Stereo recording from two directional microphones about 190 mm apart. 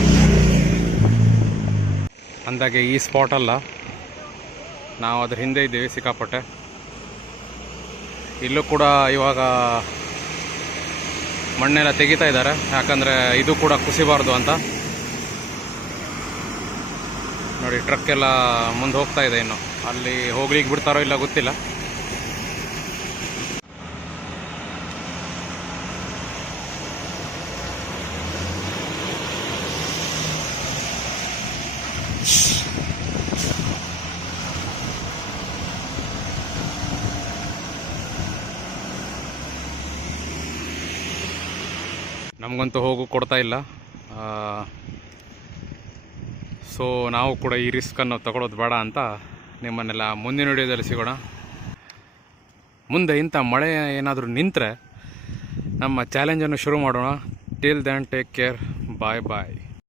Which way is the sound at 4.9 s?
10° right (ahead or behind).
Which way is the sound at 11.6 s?
10° right (ahead or behind).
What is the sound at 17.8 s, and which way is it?
Speech, centre (ahead or behind).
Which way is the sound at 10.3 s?
60° left (ahead or behind).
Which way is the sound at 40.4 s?
45° left (ahead or behind).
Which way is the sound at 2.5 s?
15° right (ahead or behind).